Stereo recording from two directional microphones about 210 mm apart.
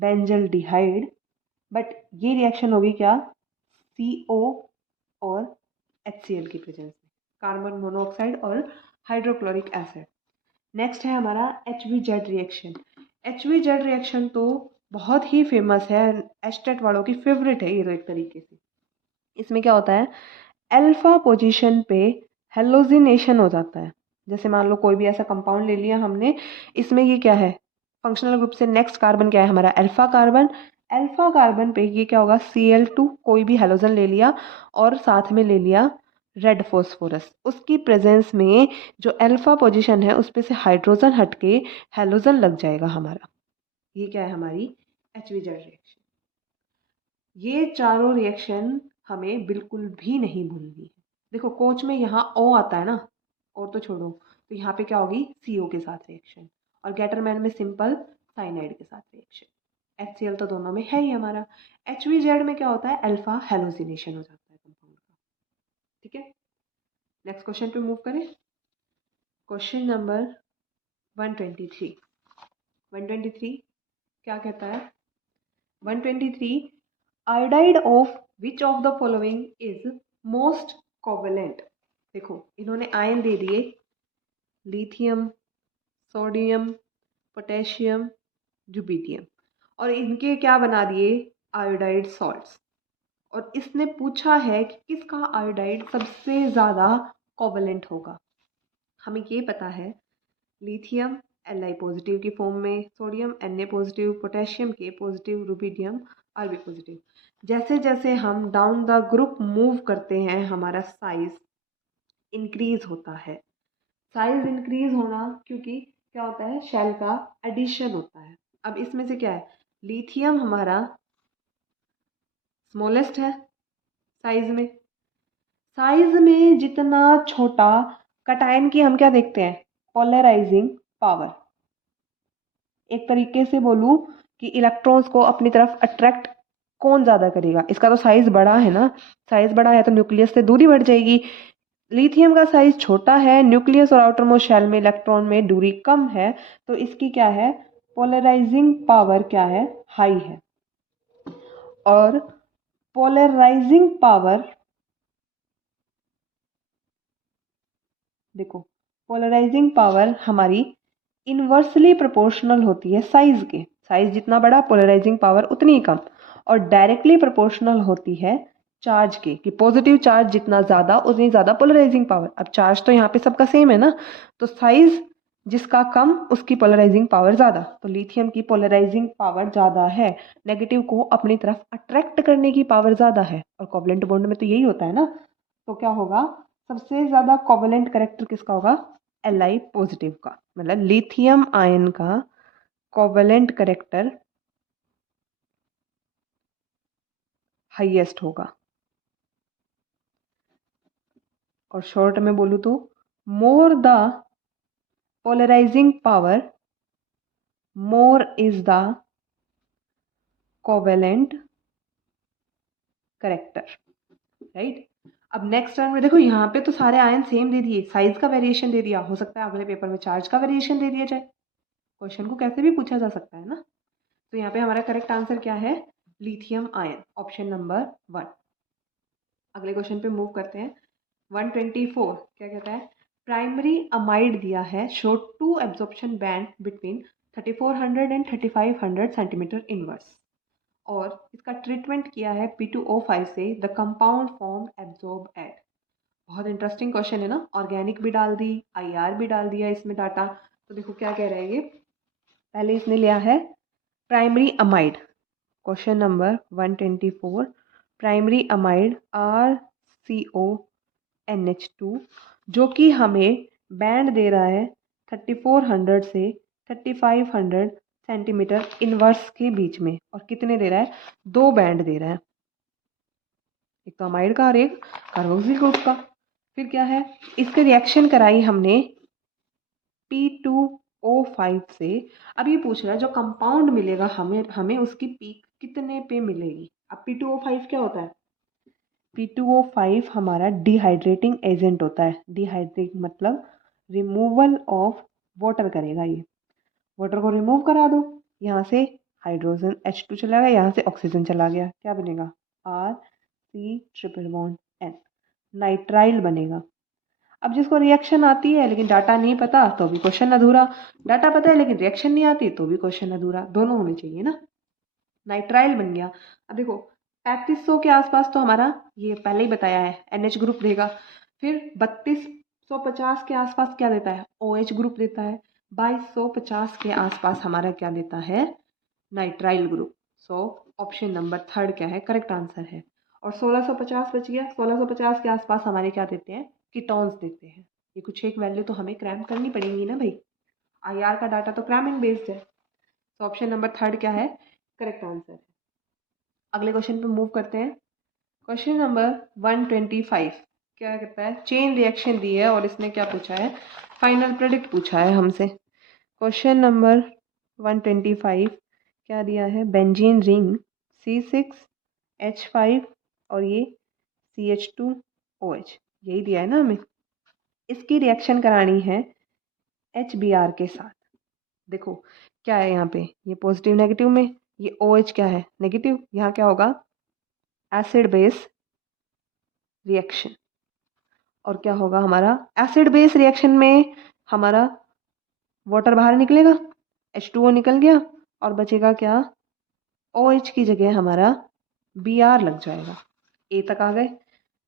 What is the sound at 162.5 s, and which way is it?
A woman's voice, 30° right (ahead or behind).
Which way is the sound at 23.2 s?
40° right (ahead or behind).